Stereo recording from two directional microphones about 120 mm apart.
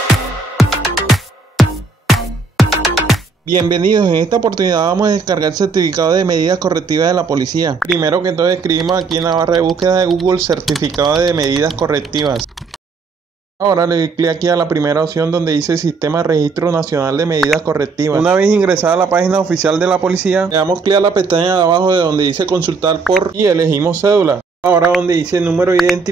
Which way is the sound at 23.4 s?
20° right (ahead or behind).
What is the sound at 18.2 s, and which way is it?
Speech, 10° right (ahead or behind).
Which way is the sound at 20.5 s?
35° right (ahead or behind).